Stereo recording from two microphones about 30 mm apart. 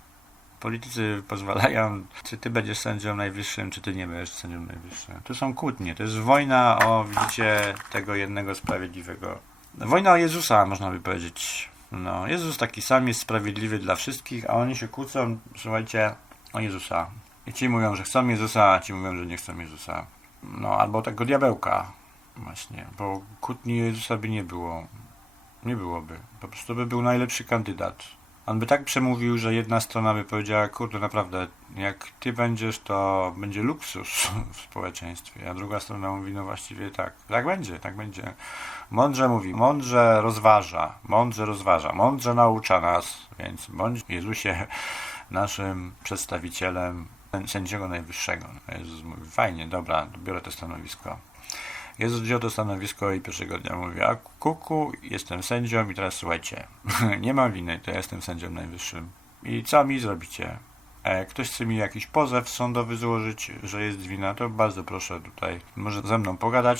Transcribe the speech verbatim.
Politycy pozwalają, czy ty będziesz sędzią najwyższym, czy ty nie będziesz sędzią najwyższym. Tu są kłótnie. To jest wojna o, widzicie, tego jednego sprawiedliwego. Wojna o Jezusa, można by powiedzieć. No, Jezus taki sam jest sprawiedliwy dla wszystkich, a oni się kłócą, słuchajcie, o Jezusa. I ci mówią, że chcą Jezusa, a ci mówią, że nie chcą Jezusa. No, albo tego diabełka. Właśnie, bo kłótni Jezusa by nie było. Nie byłoby. Po prostu by był najlepszy kandydat. On by tak przemówił, że jedna strona by powiedziała, kurde, naprawdę, jak ty będziesz, to będzie luksus w społeczeństwie, a druga strona mówi, no właściwie tak, tak będzie, tak będzie. Mądrze mówi, mądrze rozważa, mądrze rozważa, mądrze naucza nas, więc bądź Jezusie naszym przedstawicielem sędziego najwyższego. Jezus mówi, fajnie, dobra, biorę to stanowisko. Jezus wziął to stanowisko i pierwszego dnia mówi, a kuku, jestem sędzią i teraz słuchajcie, nie mam winy, to ja jestem sędzią najwyższym. I co mi zrobicie? E, ktoś chce mi jakiś pozew sądowy złożyć, że jest wina, to bardzo proszę tutaj, może ze mną pogadać.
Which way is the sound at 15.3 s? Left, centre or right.
Centre.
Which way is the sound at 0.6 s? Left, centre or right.
Centre.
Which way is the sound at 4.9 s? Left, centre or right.
Right.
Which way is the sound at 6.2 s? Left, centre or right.
Centre.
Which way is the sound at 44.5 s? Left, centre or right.
Centre.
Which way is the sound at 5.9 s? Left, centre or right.
Centre.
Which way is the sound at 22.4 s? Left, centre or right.
Centre.